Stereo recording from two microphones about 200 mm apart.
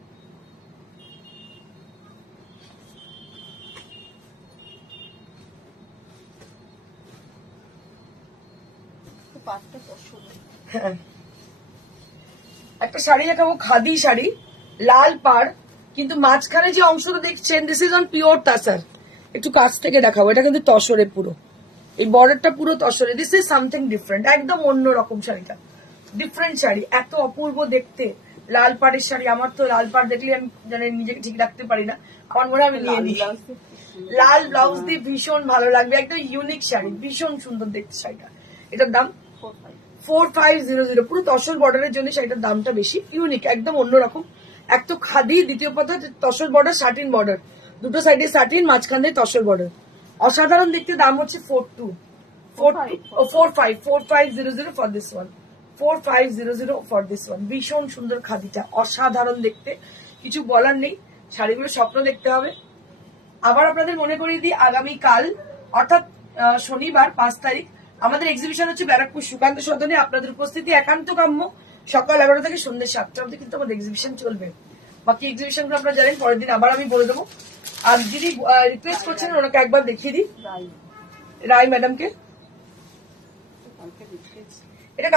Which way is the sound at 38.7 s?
15° right (ahead or behind).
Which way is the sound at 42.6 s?
15° right (ahead or behind).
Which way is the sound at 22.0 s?
20° right (ahead or behind).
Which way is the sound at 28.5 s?
15° right (ahead or behind).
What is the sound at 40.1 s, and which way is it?
Speech, 15° right (ahead or behind).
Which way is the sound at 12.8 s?
15° right (ahead or behind).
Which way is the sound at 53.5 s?
15° right (ahead or behind).